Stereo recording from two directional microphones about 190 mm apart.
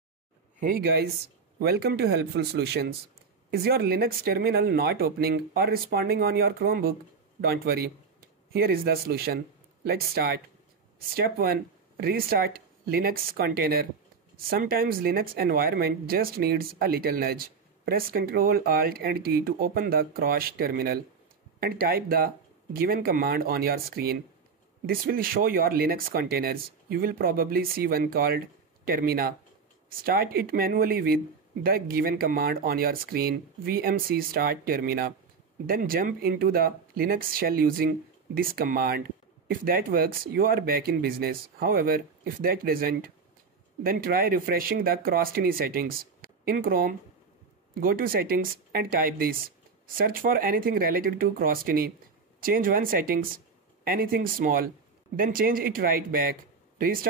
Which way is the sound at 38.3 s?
50° right (ahead or behind).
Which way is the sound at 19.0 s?
50° right (ahead or behind).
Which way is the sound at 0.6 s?
50° right (ahead or behind).